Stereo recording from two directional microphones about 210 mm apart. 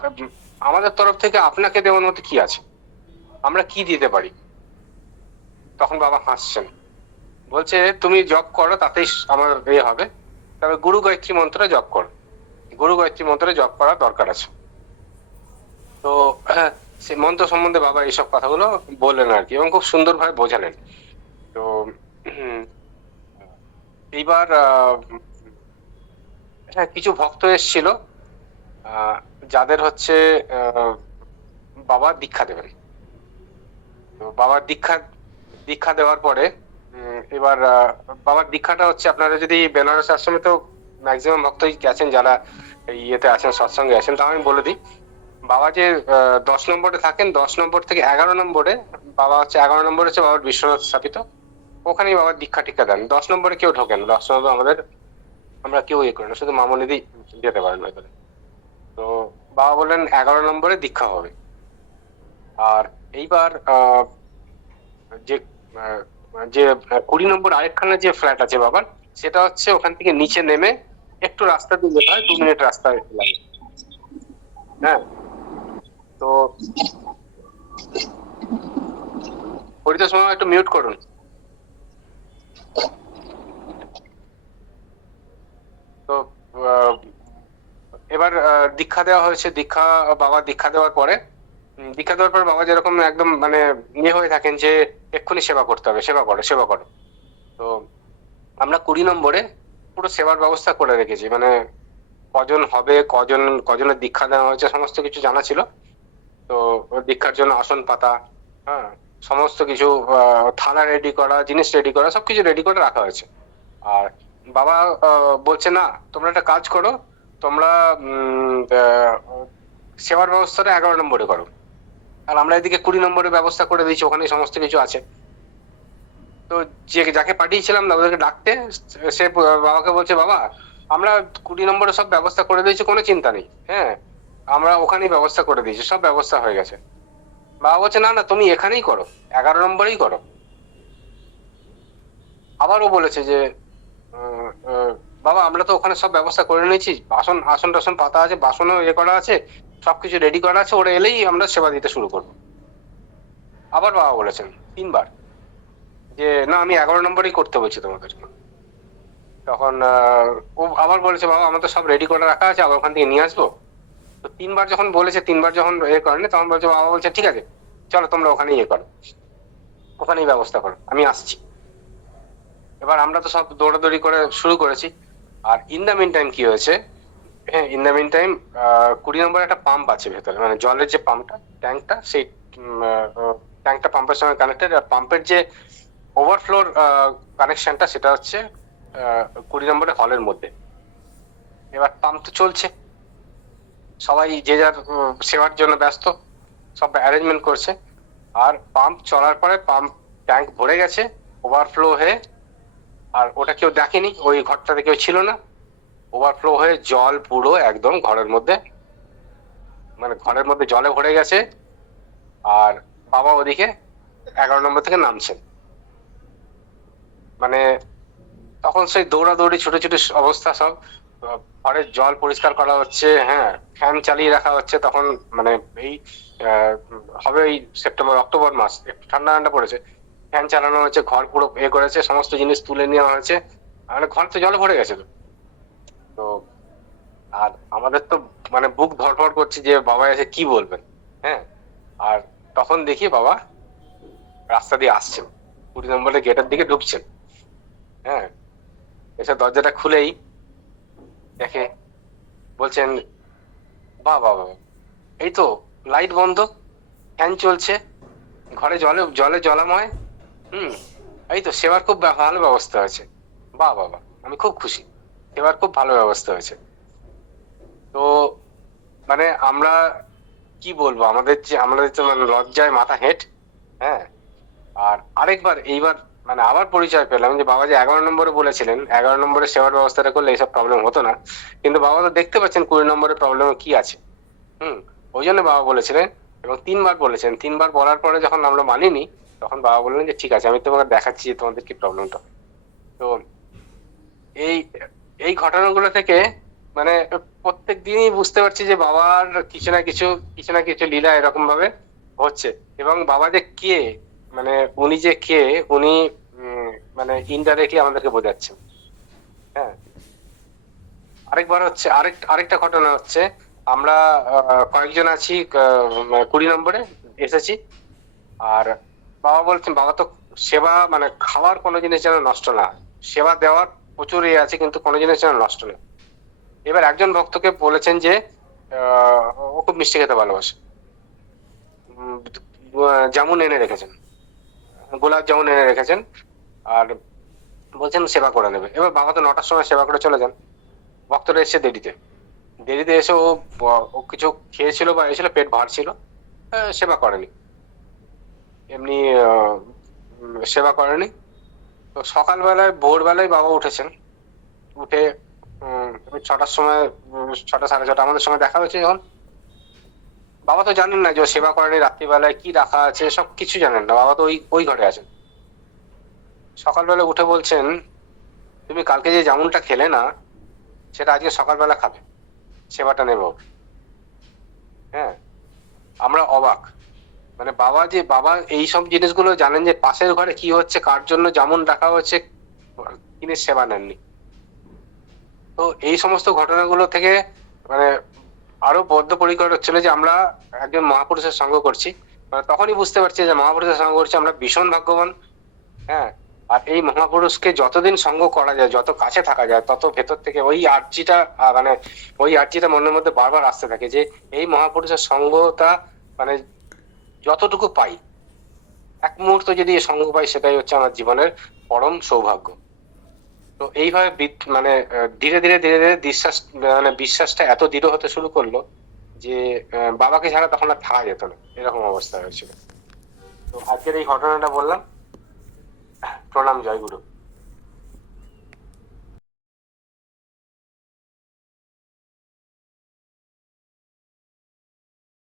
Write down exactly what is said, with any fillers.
আমাদের তরফ থেকে আপনাকে দেওয়ার মতো কি আছে, আমরা কি দিতে পারি? তখন বাবা হাসছেন, বলছে তুমি জপ করো তাতেই আমার ইয়ে হবে, তবে গুরু গায়ত্রী মন্ত্রে জপ করো, গুরু গায়ত্রী মন্ত্রে জপ করার দরকার আছে। তো সেই মন্ত্র সম্বন্ধে বাবা এইসব কথাগুলো বললেন আর কি, এবং খুব সুন্দরভাবে বোঝালেন। তো এইবার হ্যাঁ কিছু ভক্ত এসেছিল যাদের হচ্ছে বাবা দীক্ষা দেবেন। তো বাবার দীক্ষা দীক্ষা দেওয়ার পরে এবার বাবার দীক্ষাটা হচ্ছে, আপনারা যদি বেনারস আশ্রমে তো ম্যাক্সিমাম ভক্তই গেছেন যারা ইয়েতে আছেন, সৎসঙ্গে আছেন, তা আমি বলে দিই। বাবা যে দশ নম্বরে থাকেন, দশ নম্বর থেকে এগারো নম্বরে বাবা হচ্ছে, এগারো নম্বর হচ্ছে বাবার বিশ্বনাথ স্থাপিত, ওখানেই বাবার দীক্ষা টিক্ষা দেন। দশ নম্বরে কেউ ঢোকেন, দশ নম্বর আমাদের আমরা কেউ ইয়ে করি না, শুধু মামনিদি যেতে পারেন ভেতরে। তো বাবা বললেন এগারো নম্বরে দীক্ষা হবে। আর এইবার যে যে কুড়ি নম্বর আরেকখানে যে ফ্ল্যাট আছে বাবার, সেটা হচ্ছে ওখান থেকে নিচে নেমে একটু রাস্তা দিয়ে যেতে হয়, দু মিনিট রাস্তা লাগে। হ্যাঁ, তো পরিতোষ মামা একটু মিউট করুন। তো এবার দীক্ষা দেওয়া হয়েছে, দীক্ষা বাবা দীক্ষা দেওয়ার পরে দীক্ষা দেওয়ার পর বাবা যেরকম একদম মানে ইয়ে হয়ে থাকেন যে এক্ষুনি সেবা করতে হবে, সেবা করো সেবা করো। তো আমরা কুড়ি নম্বরে পুরো সেবার ব্যবস্থা করে রেখেছি, মানে কজন হবে, কজন কজনের দীক্ষা দেওয়া হয়েছে সমস্ত কিছু জানা ছিল। তো দীক্ষার জন্য আসন পাতা, হ্যাঁ সমস্ত কিছু থালা রেডি করা, জিনিস রেডি করা, সবকিছু রেডি করে রাখা হয়েছে। আর বাবা বলছে না তোমরা একটা কাজ করো, তোমরা সেবার ব্যবস্থাটা এগারো নম্বরে করো, আর আমরা এদিকে কুড়ি নম্বরের ব্যবস্থা করে দিয়েছি, ওখানে সমস্ত কিছু আছে। তো যে যাকে পাঠিয়েছিলাম ওদেরকে ডাকতে, সে বাবাকে বলছে বাবা আমরা কুড়ি নম্বরে সব ব্যবস্থা করে দিয়েছি, কোনো চিন্তা নেই, হ্যাঁ আমরা ওখানেই ব্যবস্থা করে দিয়েছি, সব ব্যবস্থা হয়ে গেছে। বাবা বলছে না না তুমি এখানেই করো, এগারো নম্বরেই করো। আবারও বলেছে যে বাবা আমরা তো ওখানে সব ব্যবস্থা করে নিয়েছি, বাসন আসন টাসন পাতা আছে, বাসনও ইয়ে করা আছে, সবকিছু রেডি করা আছে, ওরা এলেই আমরা সেবা দিতে শুরু করবো। আবার বাবা বলেছেন তিনবার যে না আমি এগারো নম্বরেই করতে বলছি তোমাদের। তখন ও আবার বলেছে বাবা আমাদের সব রেডি করে রাখা আছে, আবার ওখান থেকে নিয়ে আসবো। তো তিনবার যখন বলেছে, তিনবার যখন এ করেনি, তখন বলছে বাবা বলছে ঠিক আছে চলো তোমরা ওখানেই ইয়ে করো, ওখানেই ব্যবস্থা করো, আমি আসছি। এবার আমরা তো সব দৌড়াদৌড়ি করে শুরু করেছি। আর ইন দ্য মিন টাইম কি হয়েছে, হ্যাঁ ইন দ্য মিন টাইম কুড়ি নম্বরে একটা পাম্প আছে ভেতরে, মানে জলের যে পাম্পটা ট্যাঙ্কটা, সেই ট্যাঙ্কটা পাম্পের সঙ্গে কানেক্টেড। আর পাম্পের যে ওভারফ্লোর কানেকশনটা সেটা হচ্ছে কুড়ি নম্বরের হলের মধ্যে। এবার পাম্প তো চলছে, সবাই যে যার সেবার জন্য ব্যস্ত, সব অ্যারেঞ্জমেন্ট করছে। আর পাম্প চলার পরে পাম্প ট্যাঙ্ক ভরে গেছে ওভারফ্লো হয়ে, আর ওটা কেউ দেখেনি, ওই ঘরটাতে কেউ ছিল না, ওভারফ্লো হয়ে জল পুরো একদম ঘরের মধ্যে, মানে ঘরের মধ্যে জলে ভরে গেছে। আর বাবা ওদিকে এগারো নম্বর থেকে নামছেন, মানে তখন সেই দৌড়াদৌড়ি ছোট ছোট অবস্থা, সব ঘরের জল পরিষ্কার করা হচ্ছে, হ্যাঁ ফ্যান চালিয়ে রাখা হচ্ছে। তখন মানে এই হবে এই সেপ্টেম্বর অক্টোবর মাস, একটু ঠান্ডা ঠান্ডা পড়েছে, ফ্যান চালানো হচ্ছে, ঘর পুরো এ করেছে, সমস্ত জিনিস তুলে নেওয়া হয়েছে, মানে ঘর তো জলে ভরে গেছে। তো তো আর আমাদের তো মানে বুক ধড়ফড় করছে যে বাবা এসে কি বলবেন। হ্যাঁ, আর তখন দেখি বাবা রাস্তা দিয়ে আসছেন, কুড়ি নম্বরের গেটের দিকে ঢুকছেন। হ্যাঁ, এসে দরজাটা খুলেই দেখে বলছেন, বা বাবা এই তো লাইট বন্ধ, ফ্যান চলছে, ঘরে জলে জলে জলাময়, হুম এই তো সেবার খুব ভালো ব্যবস্থা হয়েছে। বা বাবা আমি খুব খুশি, সেবার খুব ভালো ব্যবস্থা হয়েছে। তো মানে আমরা কি বলবো, আমাদের যে আমাদের তো মানে লজ্জায় মাথা হেঁট। হ্যাঁ, আর আরেকবার এইবার মানে আবার পরিচয় পেলাম যে বাবা যে এগারো নম্বরে বলেছিলেন এগারো নম্বরে সেবার ব্যবস্থাটা করলে এইসব প্রবলেম হতো না, কিন্তু বাবা তো দেখতে পাচ্ছেন কুড়ি নম্বরের প্রবলেম কি আছে। হুম ওই জন্য বাবা বলেছিলেন, এবং তিনবার বলেছেন। তিনবার বলার পরে যখন আমরা মানিনি তখন বাবা বললেন যে ঠিক আছে আমি তোমাকে দেখাচ্ছি যে তোমাদের কি প্রবলেমটা। তো এই এই ঘটনাগুলো থেকে মানে প্রত্যেক দিনই বুঝতে পারছি যে বাবার কিছু না কিছু কিছু না কিছু লীলা এরকম ভাবে হচ্ছে। এবং বাবা যে কে, মানে উনি যে কে, উনি মানে ইনডাইরেক্টলি আমাদেরকে বোঝাচ্ছেন। হ্যাঁ, আরেকবার হচ্ছে আরেক আরেকটা ঘটনা হচ্ছে, আমরা কয়েকজন আছি কুড়ি নম্বরে এসেছি, আর বাবা বলছেন বাবা তো সেবা মানে খাওয়ার কোনো জিনিস যেন নষ্ট না, সেবা দেওয়ার প্রচুর ইয়ে আছে কিন্তু কোনো জিনিস যেন নষ্ট না। এবার একজন ভক্তকে বলেছেন যে ও খুব মিষ্টি খেতে ভালোবাসে, জামুন এনে রেখেছেন, গোলাপ জামুন এনে রেখেছেন, আর বলছেন সেবা করে নেবে। এবার বাবা তো নটার সময় সেবা করে চলে যান, ভক্তরা এসে দেরিতে দেরিতে এসে ও ও কিছু খেয়েছিল বা এসেছিল, পেট ভার ছিল, সেবা করেনি, এমনি সেবা করেনি। তো সকালবেলায় ভোরবেলায় বাবা উঠেছেন, উঠে ছটার সময় ছটা সাড়ে ছটা আমাদের সময় দেখা হয়েছে যখন, বাবা তো জানেন না যে সেবা করেনি, রাত্রিবেলায় কি রাখা আছে সব কিছু জানেন না, বাবা তো ওই ওই ঘরে আছেন। সকালবেলা উঠে বলছেন তুমি কালকে যে জামুনটা খেলে না সেটা আজকে সকালবেলা খাবে, সেবাটা নেব। হ্যাঁ, আমরা অবাক, মানে বাবা যে বাবা এই সব জিনিসগুলো জানেন যে পাশের ঘরে কি হচ্ছে, কার জন্য জামুন রাখা হচ্ছে, কিনে সেবা নেননি। তো এই সমস্ত ঘটনাগুলো থেকে মানে আরো বদ্ধপরিকর হচ্ছিল যে আমরা একজন মহাপুরুষের সঙ্গ করছি, মানে তখনই বুঝতে পারছি যে মহাপুরুষের সঙ্গ করছি আমরা ভীষণ ভাগ্যবান। হ্যাঁ, আর এই মহাপুরুষকে যতদিন সঙ্গ করা যায়, যত কাছে থাকা যায়, তত ভেতর থেকে ওই আর্জিটা মানে ওই আর্জিটা মনের মধ্যে বারবার আসতে থাকে যে এই মহাপুরুষের সঙ্গটা মানে যতটুকু পাই, এক মুহূর্ত যদি সঙ্গ পাই সেটাই হচ্ছে আমার জীবনের পরম সৌভাগ্য। তো এইভাবে মানে ধীরে ধীরে ধীরে ধীরে বিশ্বাস মানে বিশ্বাসটা এত দৃঢ় হতে শুরু করলো যে বাবাকে ছাড়া তখন আর থাকা যেত না, এরকম অবস্থা হয়েছিল। তো আজকের এই ঘটনাটা বললাম। প্রণাম, জয় গুরু।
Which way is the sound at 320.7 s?
50° right (ahead or behind).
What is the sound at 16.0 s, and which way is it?
A man's voice, 55° right (ahead or behind).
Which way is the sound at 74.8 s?
50° right (ahead or behind).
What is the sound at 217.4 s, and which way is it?
A man's voice, 50° right (ahead or behind).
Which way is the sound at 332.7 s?
50° right (ahead or behind).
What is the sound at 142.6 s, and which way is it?
A man's voice, 50° right (ahead or behind).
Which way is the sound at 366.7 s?
55° right (ahead or behind).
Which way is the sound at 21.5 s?
50° right (ahead or behind).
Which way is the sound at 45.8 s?
50° right (ahead or behind).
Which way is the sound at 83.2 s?
50° right (ahead or behind).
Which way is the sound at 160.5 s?
50° right (ahead or behind).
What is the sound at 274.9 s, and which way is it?
A man's voice, 50° right (ahead or behind).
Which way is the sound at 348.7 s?
55° right (ahead or behind).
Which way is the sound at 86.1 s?
50° right (ahead or behind).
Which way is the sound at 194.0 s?
55° right (ahead or behind).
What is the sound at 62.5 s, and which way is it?
Speech, 50° right (ahead or behind).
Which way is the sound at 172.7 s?
50° right (ahead or behind).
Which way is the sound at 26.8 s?
55° right (ahead or behind).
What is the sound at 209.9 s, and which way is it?
A man's voice, 50° right (ahead or behind).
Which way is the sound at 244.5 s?
55° right (ahead or behind).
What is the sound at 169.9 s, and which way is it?
Speech, 50° right (ahead or behind).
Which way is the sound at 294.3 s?
55° right (ahead or behind).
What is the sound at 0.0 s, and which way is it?
A man's voice, 50° right (ahead or behind).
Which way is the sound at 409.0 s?
45° right (ahead or behind).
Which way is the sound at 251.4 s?
50° right (ahead or behind).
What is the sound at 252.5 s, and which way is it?
A woman's voice, 55° right (ahead or behind).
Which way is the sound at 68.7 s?
55° right (ahead or behind).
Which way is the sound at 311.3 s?
50° right (ahead or behind).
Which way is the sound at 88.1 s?
50° right (ahead or behind).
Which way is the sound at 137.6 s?
55° right (ahead or behind).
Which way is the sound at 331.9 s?
50° right (ahead or behind).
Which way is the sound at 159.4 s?
50° right (ahead or behind).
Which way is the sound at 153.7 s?
55° right (ahead or behind).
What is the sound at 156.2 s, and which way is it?
A man's voice, 55° right (ahead or behind).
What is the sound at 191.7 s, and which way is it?
Speech, 50° right (ahead or behind).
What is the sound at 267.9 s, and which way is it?
Speech, 55° right (ahead or behind).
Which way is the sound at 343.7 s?
55° right (ahead or behind).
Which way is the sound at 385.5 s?
60° right (ahead or behind).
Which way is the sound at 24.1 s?
55° right (ahead or behind).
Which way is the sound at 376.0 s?
50° right (ahead or behind).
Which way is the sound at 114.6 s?
50° right (ahead or behind).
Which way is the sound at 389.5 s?
55° right (ahead or behind).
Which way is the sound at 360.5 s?
55° right (ahead or behind).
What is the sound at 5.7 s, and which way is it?
A man's voice, 50° right (ahead or behind).